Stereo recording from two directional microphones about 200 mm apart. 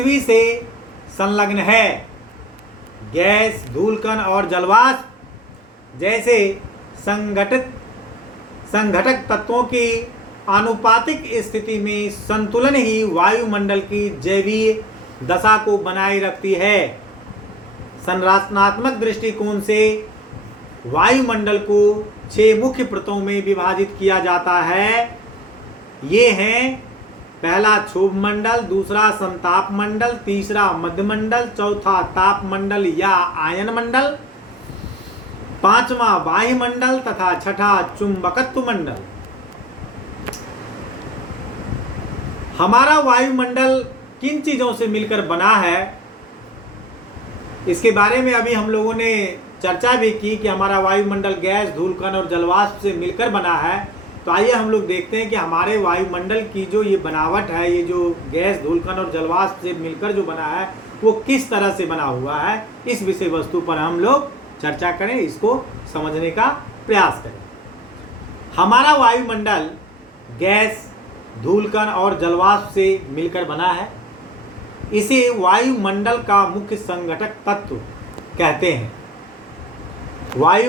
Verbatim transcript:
पृथ्वी से संलग्न है। गैस, धूलकण और जलवाष्प जैसे संगठित संघटक तत्वों की आनुपातिक स्थिति में संतुलन ही वायुमंडल की जैवीय दशा को बनाए रखती है। संरचनात्मक दृष्टिकोण से वायुमंडल को छह मुख्य परतों में विभाजित किया जाता है। ये हैं: पहला क्षोभ मंडल, दूसरा समताप मंडल, तीसरा मध्यमंडल, चौथा ताप मंडल या आयन मंडल, पांचवा वायुमंडल तथा छठा चुंबकत्व मंडल। हमारा वायुमंडल किन चीज़ों से मिलकर बना है, इसके बारे में अभी हम लोगों ने चर्चा भी की कि हमारा वायुमंडल गैस, धूलकण और जलवाष्प से मिलकर बना है। तो आइए हम लोग देखते हैं कि हमारे वायुमंडल की जो ये बनावट है, ये जो गैस, धूलकण और जलवाष्प से मिलकर जो बना है वो किस तरह से बना हुआ है। इस विषय वस्तु पर हम लोग चर्चा करें, इसको समझने का प्रयास करें। हमारा वायुमंडल गैस, धूलकण और जलवाष्प से मिलकर बना है। इसे वायुमंडल का मुख्य संघटक तत्व कहते हैं। वायु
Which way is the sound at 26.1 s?
25° left (ahead or behind).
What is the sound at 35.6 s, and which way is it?
Speech, 25° left (ahead or behind).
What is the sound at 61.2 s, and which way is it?
Speech, 25° left (ahead or behind).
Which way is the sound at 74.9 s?
25° left (ahead or behind).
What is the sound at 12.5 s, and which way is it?
Speech, 25° left (ahead or behind).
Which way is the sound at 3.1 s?
30° left (ahead or behind).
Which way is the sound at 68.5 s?
25° left (ahead or behind).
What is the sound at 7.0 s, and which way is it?
Speech, 30° left (ahead or behind).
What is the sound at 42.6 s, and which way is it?
Speech, 20° left (ahead or behind).